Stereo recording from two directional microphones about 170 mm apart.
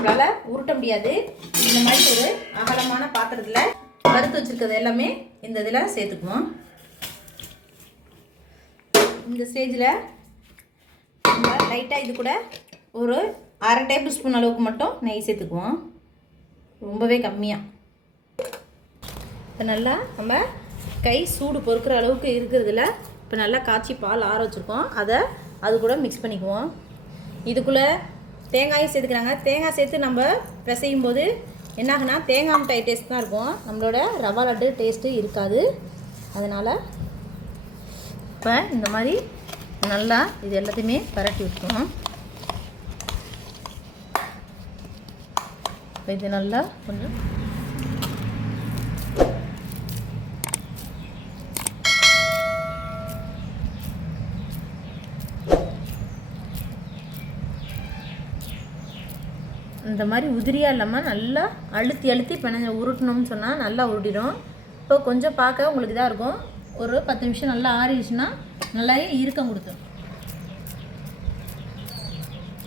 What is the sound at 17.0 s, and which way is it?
A woman's voice, 5° left (ahead or behind).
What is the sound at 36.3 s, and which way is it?
A woman's voice, 30° right (ahead or behind).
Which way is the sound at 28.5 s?
45° right (ahead or behind).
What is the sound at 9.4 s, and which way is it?
A woman's voice, 30° left (ahead or behind).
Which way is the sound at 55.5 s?
Centre (ahead or behind).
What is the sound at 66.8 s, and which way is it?
A woman's voice, 25° right (ahead or behind).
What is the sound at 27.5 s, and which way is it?
Speech, 25° right (ahead or behind).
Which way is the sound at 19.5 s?
50° right (ahead or behind).